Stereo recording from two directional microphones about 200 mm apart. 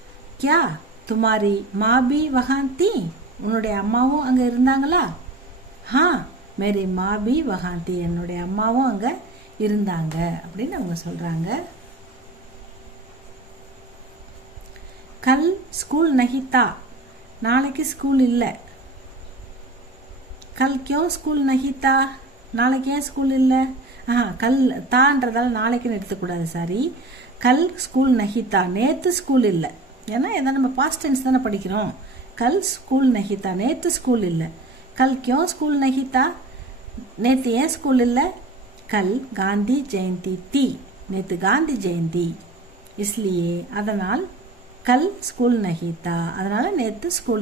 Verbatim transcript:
क्या तुम्हारी माँ भी वहाँ थी? உன்னுடைய அம்மாவும் அங்க இருந்தாங்களா? हाँ मेरी माँ भी वहाँ थी. என்னுடைய அம்மாவும் அங்க இருந்தாங்க அப்படின்னு அவங்க சொல்றாங்க. कल स्कूल नहीं था. நாளைக்கு ஸ்கூல் இல்ல. कल क्यों स्कूल नहीं था? நாளைக்கு ஏன் ஸ்கூல் இல்ல? ஆஹா கல் தான்றதால நாளைக்குன்னு எடுத்துக்கூடாது. சாரி, கல் ஸ்கூல் நஹிதா, நேத்து ஸ்கூல் இல்லை. ஏன்னா எதாவது நம்ம பாஸ்ட் டென்ஸ் தானே படிக்கிறோம். கல் ஸ்கூல் நஹிதா, நேத்து ஸ்கூல் இல்லை. கல் கியோ ஸ்கூல் நஹிதா, நேத்து ஏன் ஸ்கூல் இல்லை? கல் காந்தி ஜெயந்தி தி, நேத்து காந்தி ஜெயந்தி. இஸ்லியே அதனால் கல் ஸ்கூல் நஹிதா, அதனால நேத்து ஸ்கூல்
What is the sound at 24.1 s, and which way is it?
A woman's voice, 55° right (ahead or behind).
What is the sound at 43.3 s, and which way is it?
A woman's voice, 55° right (ahead or behind).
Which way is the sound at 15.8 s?
50° right (ahead or behind).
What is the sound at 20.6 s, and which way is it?
A woman's voice, 55° right (ahead or behind).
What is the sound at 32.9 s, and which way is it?
A woman's voice, 55° right (ahead or behind).